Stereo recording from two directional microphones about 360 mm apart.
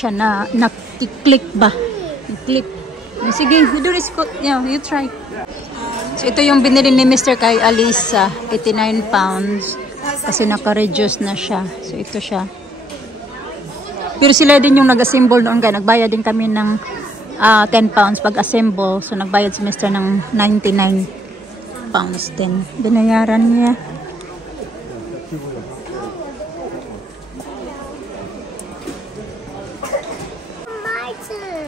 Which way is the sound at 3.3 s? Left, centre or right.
Centre.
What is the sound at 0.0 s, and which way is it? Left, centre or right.
A woman's voice, centre.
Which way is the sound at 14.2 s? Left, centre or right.
Centre.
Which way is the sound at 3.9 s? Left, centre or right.
Centre.